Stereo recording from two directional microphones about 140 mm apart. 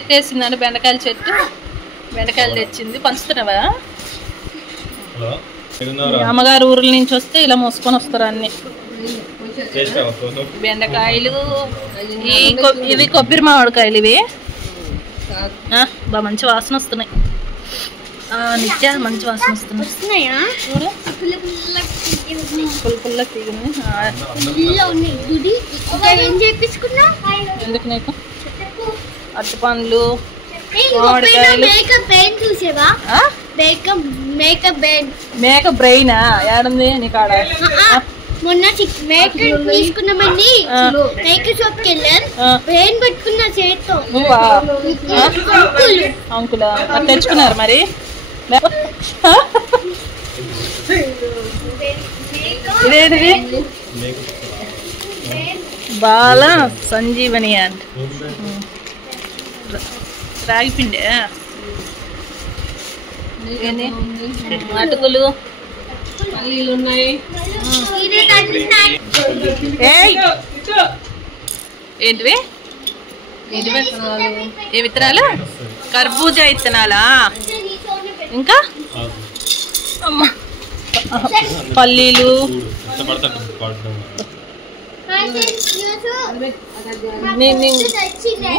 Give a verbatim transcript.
వేసిందండి బెండకాయల చెట్టు. బెండకాయలు తెచ్చింది. పంచుతున్నావా? అమ్మగారు ఊర్ల నుంచి వస్తే ఇలా మోసుకొని వస్తారు అన్ని. బెండకాయలు, ఇవి కొబ్బరి మామిడికాయలు. ఇవి బాగా మంచి వాసన వస్తున్నాయి. నిత్య మంచి వాసన వస్తున్నాయి. పుల్ల పుల్ల తీగున్నాయి. ఎందుకు నీకు అరటి పండ్లు, మామిడికాయలు, మేక బ్రెయినా ఏడుంది నీకు ఆడ? మొన్న మేక తీసుకున్నామండి. మేక షాప్కి వెళ్ళాం. బ్రెయిన్ పట్టుకున్నా చేతితో. అంకులా తెచ్చుకున్నారు మరి? ఇదేంటిది? బాల సంజీవని అంట. రాగి పిండి, అటుకులు ఏంటివి? ఏ విత్తనాలు? కర్బూజా విత్తనాలా? ఇంకా పల్లీలు,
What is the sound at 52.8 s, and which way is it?
Speech, 10° left (ahead or behind).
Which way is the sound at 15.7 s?
15° left (ahead or behind).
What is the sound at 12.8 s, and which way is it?
A woman's voice, 25° left (ahead or behind).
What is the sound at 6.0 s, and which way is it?
Speech, 15° left (ahead or behind).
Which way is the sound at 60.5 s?
5° right (ahead or behind).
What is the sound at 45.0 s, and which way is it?
A woman's voice, 25° left (ahead or behind).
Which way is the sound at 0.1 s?
Centre (ahead or behind).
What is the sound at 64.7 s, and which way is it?
Speech, 5° right (ahead or behind).